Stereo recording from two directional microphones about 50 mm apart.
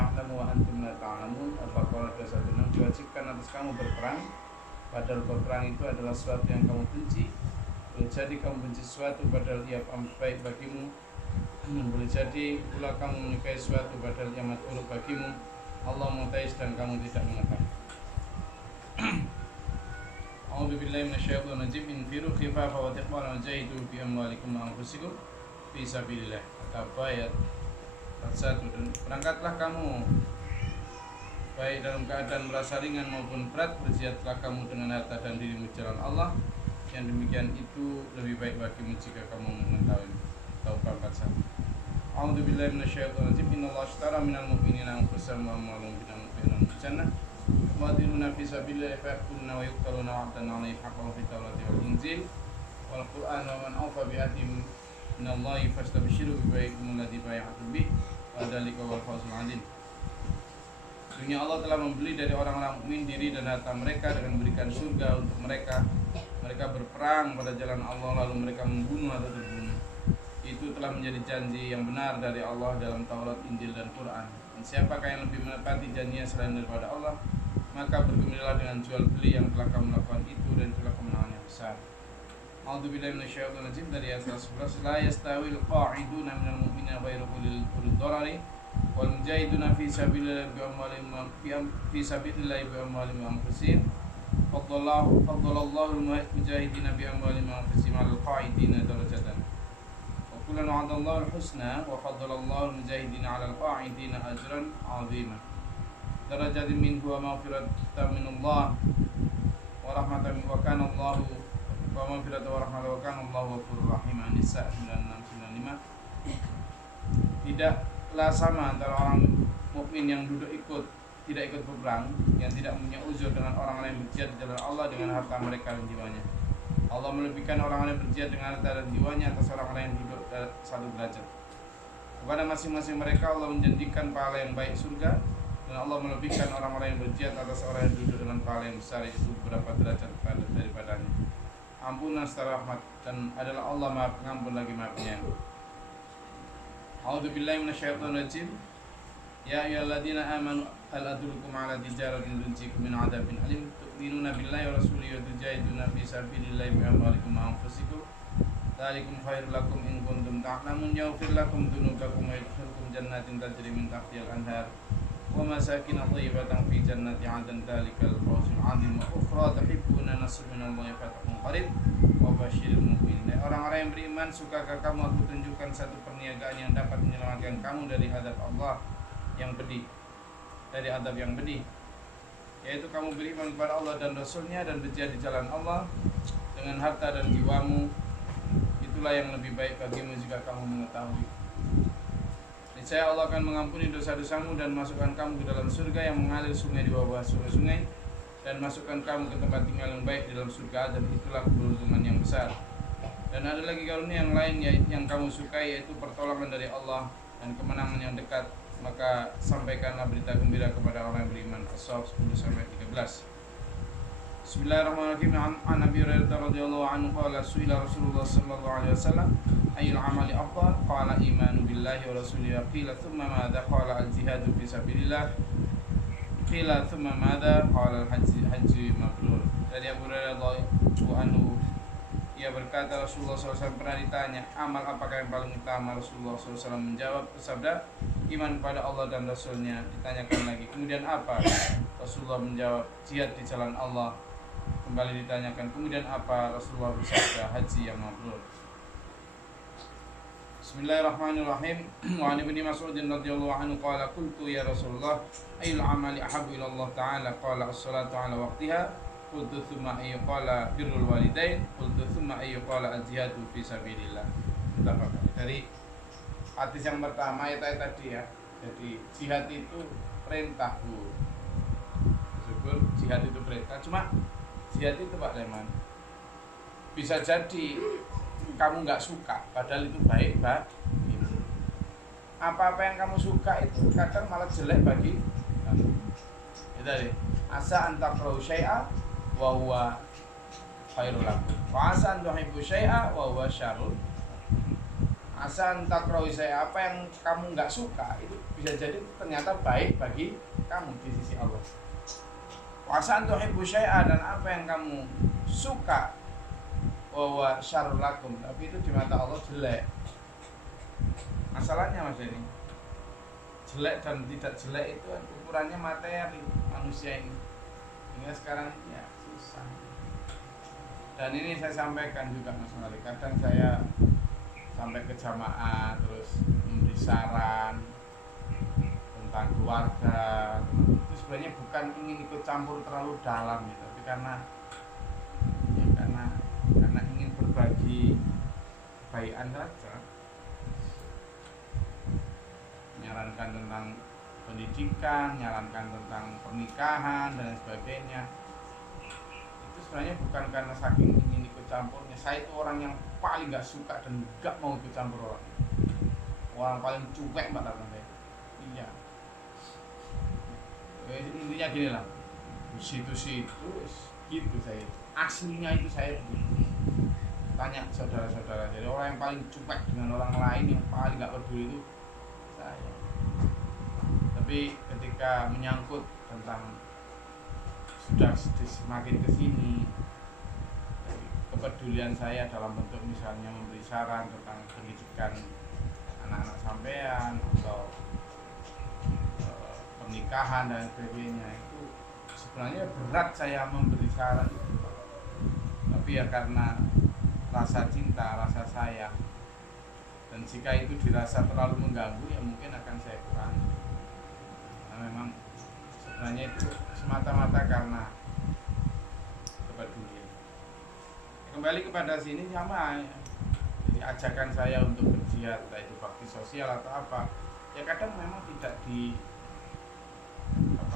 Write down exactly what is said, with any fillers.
Wa antum la ta'lamun. Al-Baqarah dua puluh satu. Diwajibkan atas kamu berperang, padahal berperang itu adalah sesuatu yang kamu benci. Boleh jadi kamu benci sesuatu padahal ia amat baik bagimu. Boleh jadi pula kamu menyukai sesuatu padahal ia amat buruk bagimu. Allah mengetahui dan kamu tidak mengetahui. A'udzu billahi minasyaitonir rajim. Infiru khifafa wa thiqalan wajahidu bi amwalikum wa anfusikum fi sabilillah. Kata ayat satu. Dan berangkatlah kamu baik dalam keadaan merasa ringan maupun berat, berjihadlah kamu dengan harta dan dirimu jalan Allah. Yang demikian itu lebih baik bagimu jika kamu mengetahui. Taubah empat puluh satu. A'udzu billahi minasyaitonir rajim. Innallaha ashtara minal mu'minina anfusahum wa amwalahum bil jannah. Yuqatiluna fi sabilillahi fayaqtuluna wa yuqtaluna wa'dan 'alaihi haqqan fit tawrati wal injil wal qur'an wa man awfa bi ahdihi minallahi fastabshiru bi bai'ikum alladzi bay'atum bih wa dzalika wal fawzul 'adzim. Dunia Allah telah membeli dari orang-orang mukmin diri dan harta mereka dengan memberikan surga untuk mereka. Mereka berperang pada jalan Allah lalu mereka membunuh atau terbunuh. Itu telah menjadi janji yang benar dari Allah dalam Taurat, Injil dan Quran. Dan siapakah yang lebih menepati janjinya selain daripada Allah, maka bergembiralah dengan jual beli yang telah kamu lakukan itu, dan itulah kemenangan yang besar. A'udzubillahi minasyaitonir rajim. Dari ayat seratus sebelas. La yastawil qa'iduna minal mu'minina ghairu ulil darari wal mujahiduna fi sabilillahi bi amwalihim fi sabilillahi bi amwalihim wa anfusihim. Fadlallahu fadlallahu al-mujahidina bi amwalihim wa anfusihim 'alal qa'idina darajatan. Wa kullan wa'adallahu al-husna wa fadlallahu al-mujahidina 'alal qa'idina ajran 'azima. Darajatin minhu wa maghfiratan minallah wa rahmatan wa kana Allahu wa maghfiratan wa rahmatan wa kana Allahu ghafurur rahim. An-Nisa sembilan puluh enam sembilan puluh lima. Tidaklah sama antara orang mukmin yang duduk ikut tidak ikut berperang, yang tidak punya uzur, dengan orang lain berjihad di jalan Allah dengan harta mereka dan jiwanya. Allah melebihkan orang lain berjihad dengan harta dan jiwanya atas orang lain duduk satu derajat. Kepada masing-masing mereka Allah menjanjikan pahala yang baik surga, dan Allah melebihkan orang-orang yang berjihad atas orang yang duduk dengan pahala yang besar, itu beberapa derajat daripadanya. Ampunan secara rahmat, dan adalah Allah Maha Pengampun lagi Maha Penyayang. A'udzubillahi minasyaitonir rajim. Ya ayyuhalladzina amanu hal adullukum 'ala tijaratin tunjikum min 'adzabin alim tu'minuna billahi wa rasulihi wa tujahiduna fi sabilillahi bi amwalikum wa anfusikum. Dzalikum khairul lakum in kuntum ta'lamun. Yaghfir lakum dzunubakum wa yudkhilkum jannatin tajri min tahtihal anhar wa masakin thayyibatan fi jannati 'adn dzalikal fawzul 'adzim wa ukhra tuhibbuna nasrun minallahi fathun qarib wa basyiril mu'minin. Orang-orang yang beriman, sukakah kamu aku tunjukkan satu perniagaan yang dapat menyelamatkan kamu dari azab Allah yang pedih, dari azab yang pedih, yaitu kamu beriman kepada Allah dan Rasulnya dan berjihad di jalan Allah dengan harta dan jiwamu. Itulah yang lebih baik bagimu jika kamu mengetahui. Niscaya Allah akan mengampuni dosa-dosamu dan masukkan kamu ke dalam surga yang mengalir sungai di bawah sungai-sungai, dan masukkan kamu ke tempat tinggal yang baik di dalam surga, dan itulah keberuntungan yang besar. Dan ada lagi karunia yang lain yang kamu sukai, yaitu pertolongan dari Allah dan kemenangan yang dekat. Maka sampaikanlah berita gembira kepada orang yang beriman. As-Saff sepuluh sampai tiga belas. Bismillahirrahmanirrahim. An Abi Hurairah radhiyallahu anhu qala su'ila Rasulullah sallallahu alaihi wasallam ayyul amali afdal? Qala imanu billahi wa rasulihi. Qila thumma madha? Qala al-jihadu fi sabilillah. Qila thumma madha? Qala al-hajj haji mabrur. Dari Abu Hurairah radhiyallahu anhu, ia berkata Rasulullah shallallahu alaihi wasallam pernah ditanya, amal apakah yang paling utama? Rasulullah shallallahu alaihi wasallam menjawab, bersabda, iman pada Allah dan Rasulnya. Ditanyakan lagi, kemudian apa? Rasulullah menjawab, jihad di jalan Allah. Kembali ditanyakan, kemudian apa? Rasulullah bersabda, haji yang mabrur. Bismillahirrahmanirrahim. Wa an Ibnu Mas'ud radhiyallahu anhu qala qultu ya Rasulullah ayyul amali ahabbu ila Allah ta'ala? Qala as-salatu ala waqtiha. Qultu thumma ayyu? Qala birrul walidain. Qultu thumma ayyu? Qala al-jihadu fi sabilillah. Dari hadis yang pertama itu tadi ya. Jadi jihad itu perintah, Bu. Syukur jihad itu perintah. Cuma jihad itu Pak Leman, bisa jadi kamu nggak suka, padahal itu baik bagi apa-apa yang kamu suka itu kadang malah jelek bagi kamu. Itu tadi. Asa antakrahu syai'a wa huwa khairul lakum. Wa asa an tuhibbu syai'a wa huwa syarrul. Asa antakrahu syai'a, apa yang kamu nggak suka itu bisa jadi ternyata baik bagi kamu di sisi Allah. Wasan tuhibbu syai'a, dan apa yang kamu suka wa huwa syarrul lakum, tapi itu di mata Allah jelek. Masalahnya Mas ini, jelek dan tidak jelek itu ukurannya materi manusia ini. Hingga sekarang ya susah. Dan ini saya sampaikan juga Mas Malik. Kadang saya sampai ke jamaah terus memberi saran tentang keluarga. Itu sebenarnya bukan ingin ikut campur terlalu dalam ya, tapi karena ya karena karena ingin berbagi kebaikan saja, menyarankan tentang pendidikan, menyarankan tentang pernikahan dan sebagainya. Itu sebenarnya bukan karena saking ingin ikut campurnya. Saya itu orang yang paling nggak suka dan nggak mau ikut campur orang. Orang paling cuek mbak datang saya. Iya. Intinya gini lah, situ-situ gitu saya, aslinya itu saya begitu. Tanya saudara-saudara, jadi orang yang paling cuek dengan orang lain, yang paling gak peduli itu saya. Tapi ketika menyangkut tentang sudah semakin kesini, kepedulian saya dalam bentuk misalnya memberi saran tentang pendidikan anak-anak sampean atau pernikahan dan sebagainya, itu sebenarnya berat saya memberi saran itu, tapi ya karena rasa cinta, rasa sayang, dan jika itu dirasa terlalu mengganggu ya mungkin akan saya kurangi. Nah, memang sebenarnya itu semata-mata karena kepedulian. Kembali kepada sini sama ya. Jadi ajakan saya untuk berjihad, entah itu bakti sosial atau apa, ya kadang memang tidak di apa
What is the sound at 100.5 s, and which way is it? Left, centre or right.
Speech, centre.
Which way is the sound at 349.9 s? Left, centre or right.
Centre.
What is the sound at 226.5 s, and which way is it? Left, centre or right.
Speech, centre.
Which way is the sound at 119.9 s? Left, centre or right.
Centre.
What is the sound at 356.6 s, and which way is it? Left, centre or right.
Speech, centre.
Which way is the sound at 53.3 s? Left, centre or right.
Centre.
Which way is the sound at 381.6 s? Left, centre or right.
Centre.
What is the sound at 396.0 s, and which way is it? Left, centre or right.
Speech, centre.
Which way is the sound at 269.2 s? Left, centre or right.
Centre.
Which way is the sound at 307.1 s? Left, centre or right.
Centre.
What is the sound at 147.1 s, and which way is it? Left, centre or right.
Speech, centre.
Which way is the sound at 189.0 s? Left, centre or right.
Centre.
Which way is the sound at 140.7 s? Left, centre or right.
Centre.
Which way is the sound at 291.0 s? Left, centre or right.
Centre.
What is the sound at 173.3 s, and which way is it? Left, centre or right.
A man's voice, centre.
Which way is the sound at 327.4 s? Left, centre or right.
Centre.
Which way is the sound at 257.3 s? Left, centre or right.
Centre.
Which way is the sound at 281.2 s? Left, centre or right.
Left.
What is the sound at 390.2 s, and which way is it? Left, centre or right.
Speech, centre.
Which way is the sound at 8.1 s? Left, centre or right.
Centre.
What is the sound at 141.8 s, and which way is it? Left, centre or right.
Speech, centre.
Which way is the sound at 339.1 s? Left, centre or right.
Centre.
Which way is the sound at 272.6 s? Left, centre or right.
Centre.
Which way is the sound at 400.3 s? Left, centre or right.
Centre.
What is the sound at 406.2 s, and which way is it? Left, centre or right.
Speech, centre.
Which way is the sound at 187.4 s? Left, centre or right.
Centre.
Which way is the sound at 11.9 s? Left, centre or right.
Centre.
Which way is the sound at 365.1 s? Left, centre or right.
Centre.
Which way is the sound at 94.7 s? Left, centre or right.
Centre.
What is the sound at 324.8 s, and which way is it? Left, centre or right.
Speech, centre.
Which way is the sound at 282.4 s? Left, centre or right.
Centre.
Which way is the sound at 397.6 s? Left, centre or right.
Centre.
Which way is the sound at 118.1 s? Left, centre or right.
Centre.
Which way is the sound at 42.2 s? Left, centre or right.
Centre.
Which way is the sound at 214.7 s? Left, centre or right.
Centre.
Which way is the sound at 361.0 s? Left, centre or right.
Centre.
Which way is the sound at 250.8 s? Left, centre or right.
Centre.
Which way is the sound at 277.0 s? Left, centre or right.
Centre.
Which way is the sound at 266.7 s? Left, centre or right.
Centre.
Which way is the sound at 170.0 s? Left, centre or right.
Centre.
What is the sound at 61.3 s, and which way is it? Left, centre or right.
A man's voice, centre.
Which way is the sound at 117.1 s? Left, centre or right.
Centre.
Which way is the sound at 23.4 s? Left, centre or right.
Centre.